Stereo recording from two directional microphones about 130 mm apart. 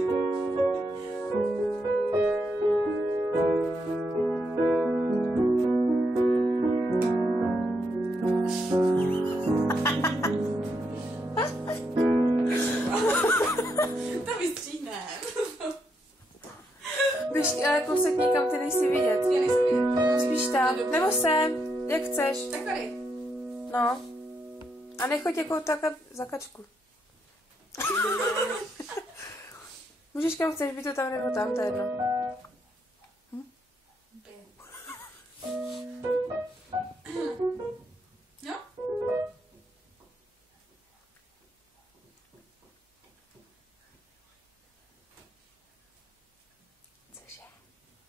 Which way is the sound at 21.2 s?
30° left (ahead or behind).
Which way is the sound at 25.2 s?
20° left (ahead or behind).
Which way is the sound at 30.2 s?
20° left (ahead or behind).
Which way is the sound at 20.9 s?
15° left (ahead or behind).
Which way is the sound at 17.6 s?
15° left (ahead or behind).